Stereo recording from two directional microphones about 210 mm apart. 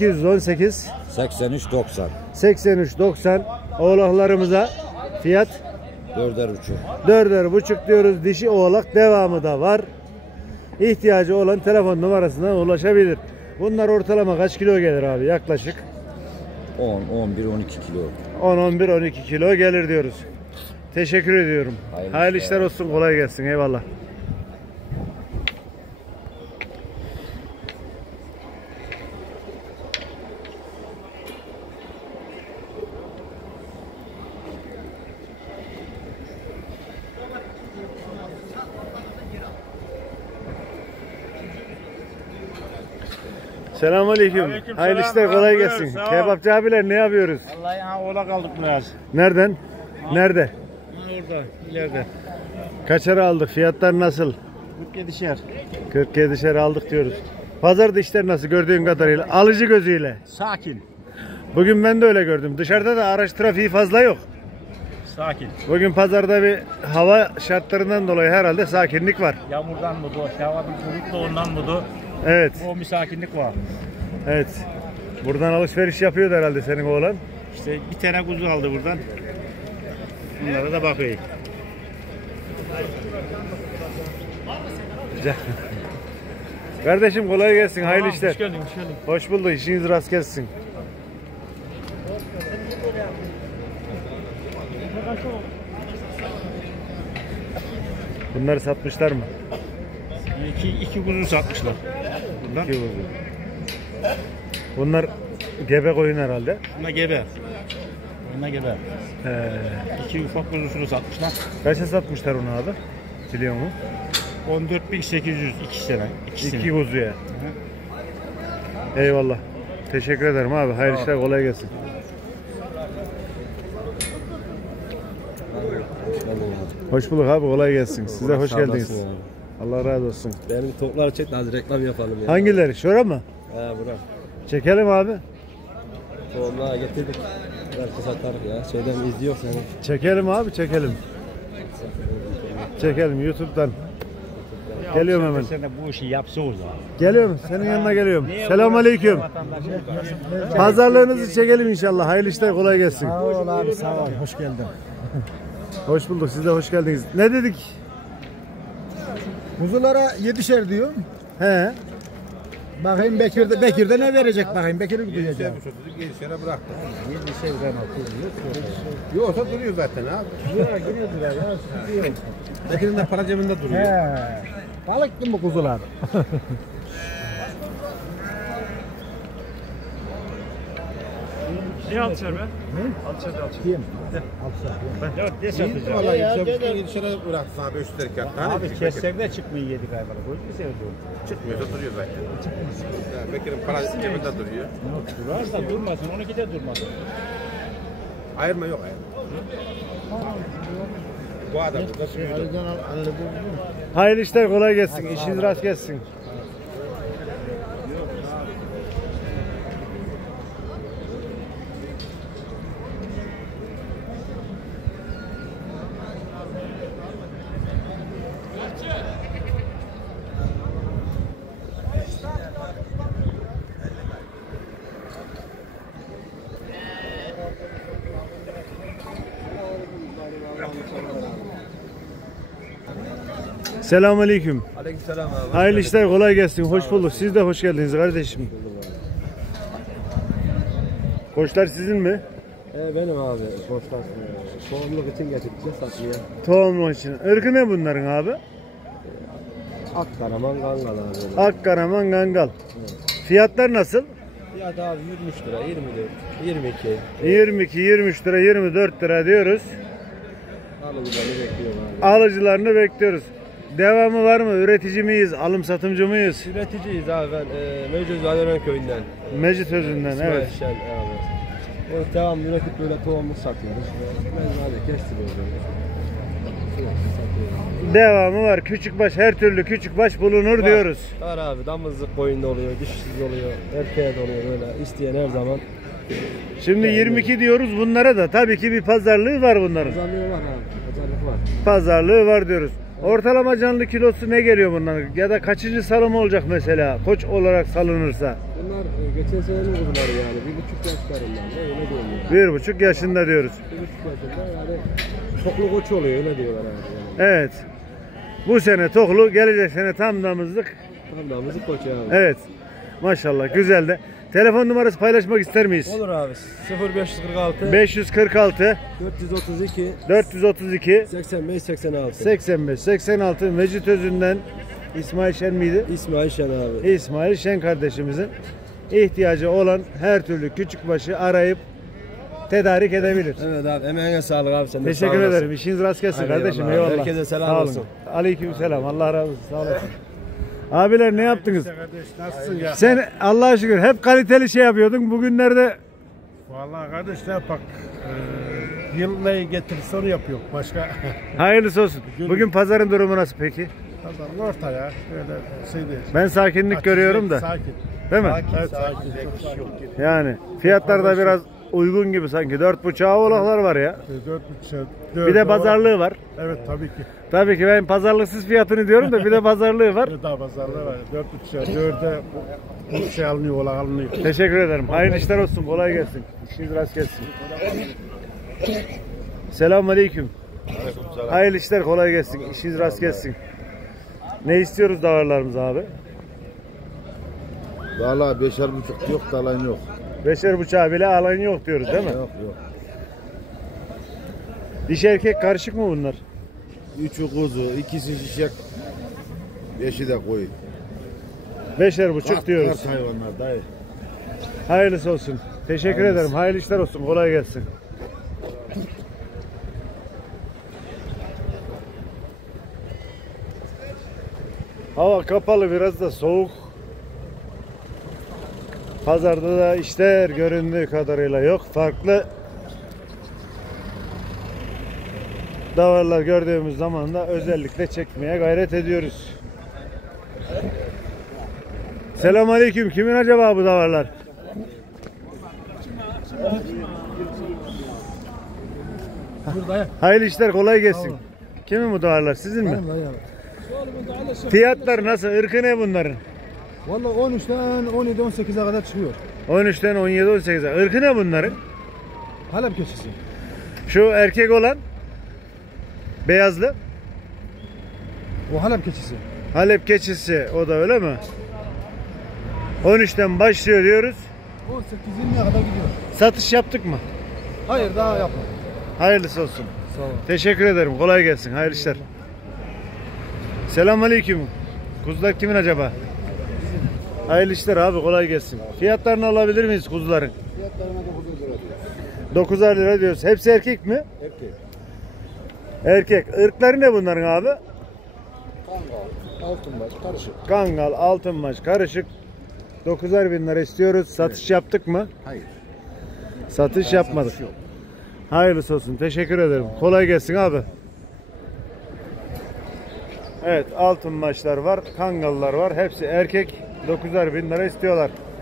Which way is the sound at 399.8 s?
40° left (ahead or behind).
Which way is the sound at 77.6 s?
65° right (ahead or behind).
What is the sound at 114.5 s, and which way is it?
Speech, 60° right (ahead or behind).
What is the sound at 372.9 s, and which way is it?
Speech, 40° right (ahead or behind).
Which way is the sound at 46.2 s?
15° right (ahead or behind).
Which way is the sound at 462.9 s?
15° right (ahead or behind).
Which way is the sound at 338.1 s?
Centre (ahead or behind).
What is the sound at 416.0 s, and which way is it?
A man's voice, centre (ahead or behind).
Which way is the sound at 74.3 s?
15° right (ahead or behind).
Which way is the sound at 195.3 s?
25° right (ahead or behind).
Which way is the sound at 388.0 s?
20° left (ahead or behind).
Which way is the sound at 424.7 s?
35° right (ahead or behind).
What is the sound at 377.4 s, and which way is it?
Speech, 55° right (ahead or behind).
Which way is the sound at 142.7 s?
5° left (ahead or behind).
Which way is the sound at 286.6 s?
20° right (ahead or behind).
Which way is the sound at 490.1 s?
20° left (ahead or behind).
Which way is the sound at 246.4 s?
15° right (ahead or behind).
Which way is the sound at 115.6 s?
65° right (ahead or behind).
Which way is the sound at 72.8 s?
40° right (ahead or behind).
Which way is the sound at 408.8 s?
45° right (ahead or behind).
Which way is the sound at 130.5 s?
40° left (ahead or behind).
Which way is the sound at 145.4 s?
45° right (ahead or behind).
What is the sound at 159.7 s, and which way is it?
A man's voice, 50° right (ahead or behind).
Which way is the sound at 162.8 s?
60° right (ahead or behind).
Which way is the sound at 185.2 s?
45° right (ahead or behind).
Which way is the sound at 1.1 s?
30° left (ahead or behind).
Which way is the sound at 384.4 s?
15° right (ahead or behind).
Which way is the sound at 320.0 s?
10° right (ahead or behind).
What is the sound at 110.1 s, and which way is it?
Speech, 65° right (ahead or behind).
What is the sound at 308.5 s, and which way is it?
A man's voice, 15° right (ahead or behind).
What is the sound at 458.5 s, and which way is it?
Speech, 15° left (ahead or behind).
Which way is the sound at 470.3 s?
Centre (ahead or behind).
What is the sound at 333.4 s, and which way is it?
A man's voice, 50° left (ahead or behind).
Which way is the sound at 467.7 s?
5° right (ahead or behind).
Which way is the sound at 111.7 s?
10° right (ahead or behind).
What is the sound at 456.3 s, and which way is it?
Speech, 15° right (ahead or behind).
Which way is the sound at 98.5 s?
10° right (ahead or behind).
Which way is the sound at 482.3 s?
20° right (ahead or behind).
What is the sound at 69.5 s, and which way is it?
Speech, 10° right (ahead or behind).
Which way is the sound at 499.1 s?
Centre (ahead or behind).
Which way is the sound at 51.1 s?
65° right (ahead or behind).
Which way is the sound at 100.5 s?
65° right (ahead or behind).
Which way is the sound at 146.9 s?
20° left (ahead or behind).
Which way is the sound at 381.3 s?
15° right (ahead or behind).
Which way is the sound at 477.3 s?
20° right (ahead or behind).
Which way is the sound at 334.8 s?
10° left (ahead or behind).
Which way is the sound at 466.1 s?
25° right (ahead or behind).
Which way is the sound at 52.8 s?
25° right (ahead or behind).